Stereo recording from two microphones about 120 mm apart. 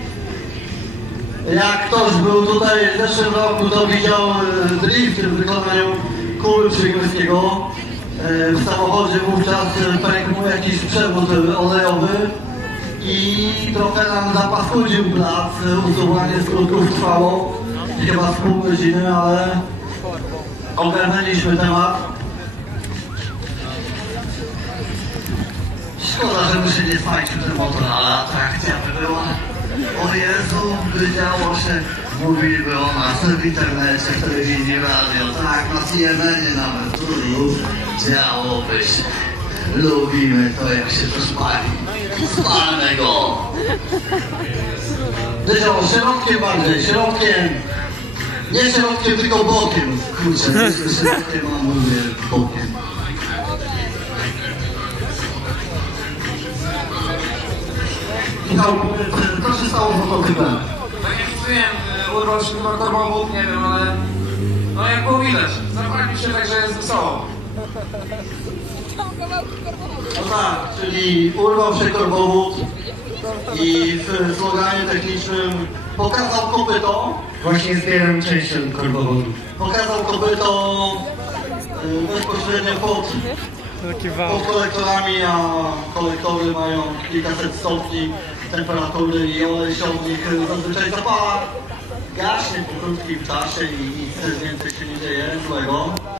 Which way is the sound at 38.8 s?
25° left (ahead or behind).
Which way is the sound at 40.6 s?
10° right (ahead or behind).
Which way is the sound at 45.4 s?
10° right (ahead or behind).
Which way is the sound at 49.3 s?
10° right (ahead or behind).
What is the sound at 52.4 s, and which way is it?
A man's voice, 5° right (ahead or behind).